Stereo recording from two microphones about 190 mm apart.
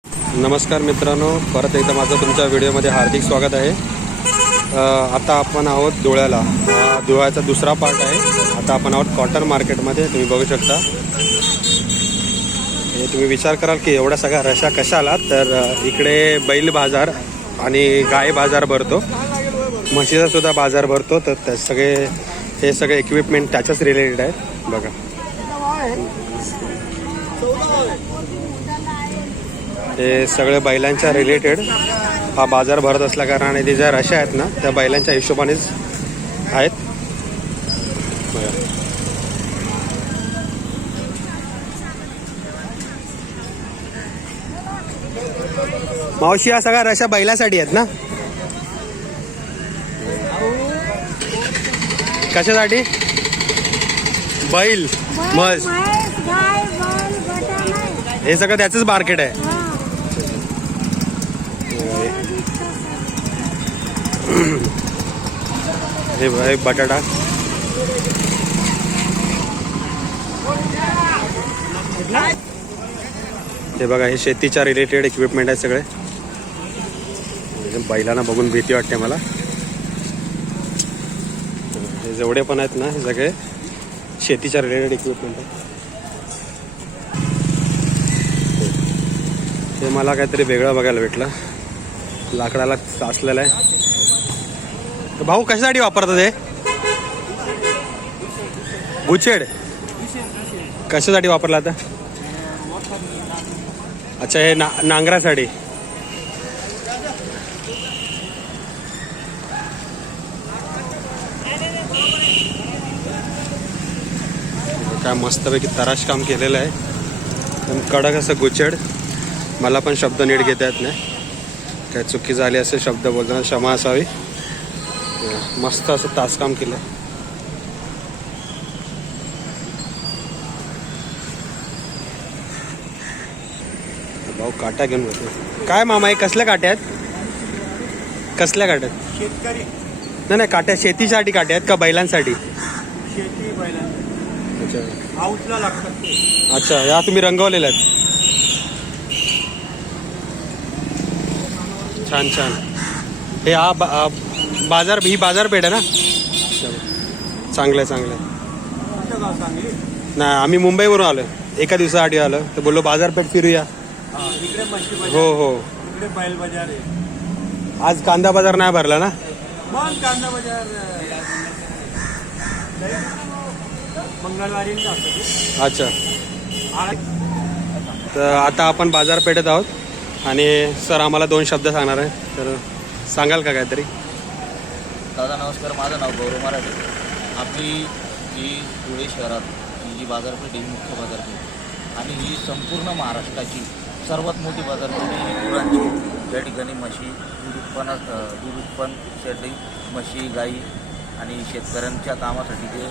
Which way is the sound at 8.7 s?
Centre (ahead or behind).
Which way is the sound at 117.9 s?
5° left (ahead or behind).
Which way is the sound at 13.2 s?
Centre (ahead or behind).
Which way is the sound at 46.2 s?
10° left (ahead or behind).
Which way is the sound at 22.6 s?
Centre (ahead or behind).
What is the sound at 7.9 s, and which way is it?
Ringtone, 55° left (ahead or behind).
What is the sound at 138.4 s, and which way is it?
Speech, centre (ahead or behind).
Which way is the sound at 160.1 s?
Centre (ahead or behind).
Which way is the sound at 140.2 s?
10° left (ahead or behind).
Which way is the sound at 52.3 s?
10° left (ahead or behind).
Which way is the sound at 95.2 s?
5° left (ahead or behind).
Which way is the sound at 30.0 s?
10° left (ahead or behind).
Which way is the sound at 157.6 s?
Centre (ahead or behind).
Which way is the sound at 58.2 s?
5° left (ahead or behind).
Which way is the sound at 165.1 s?
5° left (ahead or behind).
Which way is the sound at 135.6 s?
Centre (ahead or behind).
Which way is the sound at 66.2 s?
5° left (ahead or behind).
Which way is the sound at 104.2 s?
5° left (ahead or behind).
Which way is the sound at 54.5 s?
10° left (ahead or behind).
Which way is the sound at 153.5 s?
5° right (ahead or behind).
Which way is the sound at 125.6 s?
10° left (ahead or behind).